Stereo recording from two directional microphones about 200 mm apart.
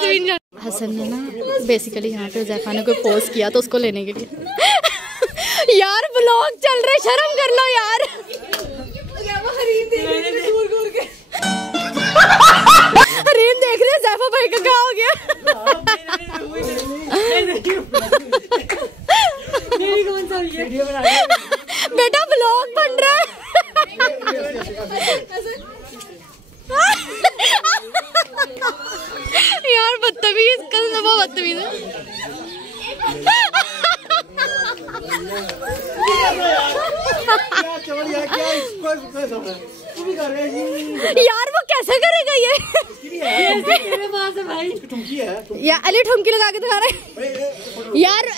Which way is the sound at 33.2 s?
15° left (ahead or behind).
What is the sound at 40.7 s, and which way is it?
Speech, 10° right (ahead or behind).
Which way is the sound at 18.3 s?
Centre (ahead or behind).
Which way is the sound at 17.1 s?
5° right (ahead or behind).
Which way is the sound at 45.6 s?
10° right (ahead or behind).